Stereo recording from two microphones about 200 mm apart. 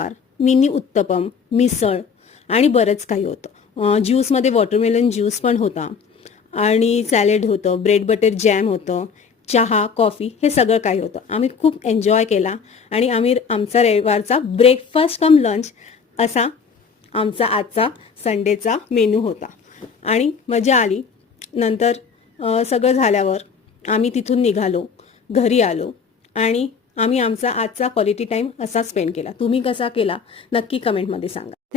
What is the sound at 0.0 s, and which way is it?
A woman's voice, 35° left (ahead or behind).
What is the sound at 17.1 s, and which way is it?
A woman's voice, 25° left (ahead or behind).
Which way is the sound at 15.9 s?
35° left (ahead or behind).